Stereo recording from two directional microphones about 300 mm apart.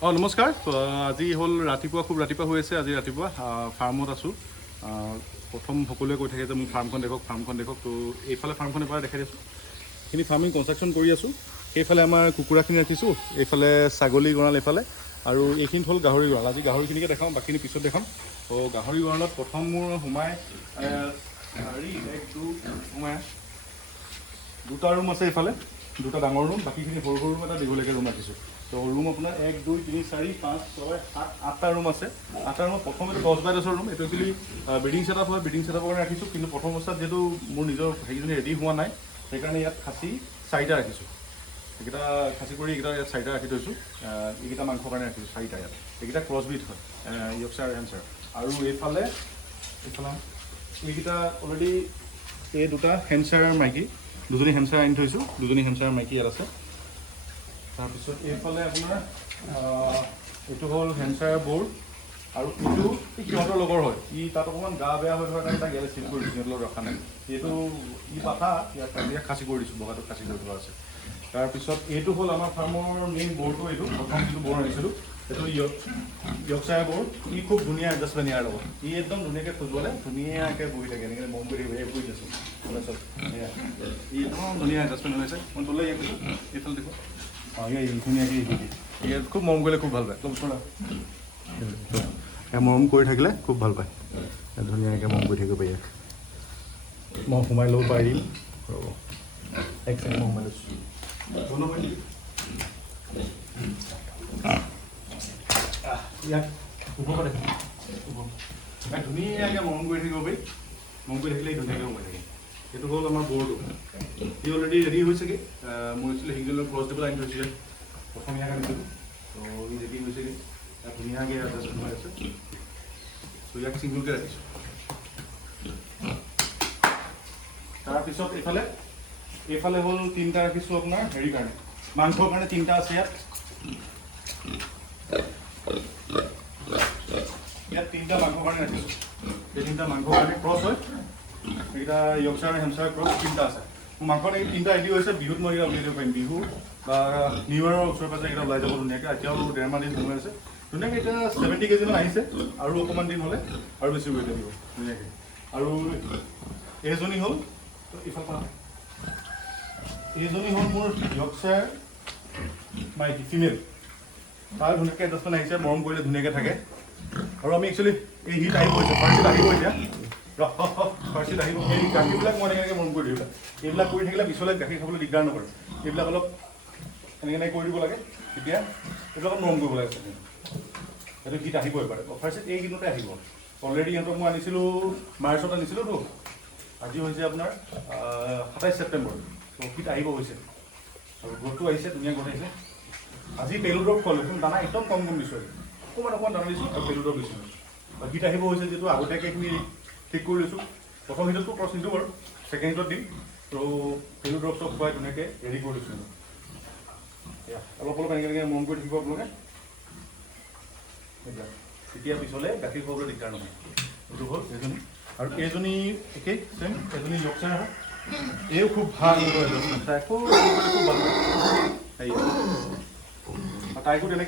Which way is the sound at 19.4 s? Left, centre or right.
Centre.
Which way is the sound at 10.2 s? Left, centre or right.
Left.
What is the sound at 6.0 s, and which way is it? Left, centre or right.
Speech, centre.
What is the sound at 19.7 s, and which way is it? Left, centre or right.
Speech, centre.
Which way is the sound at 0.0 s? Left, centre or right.
Centre.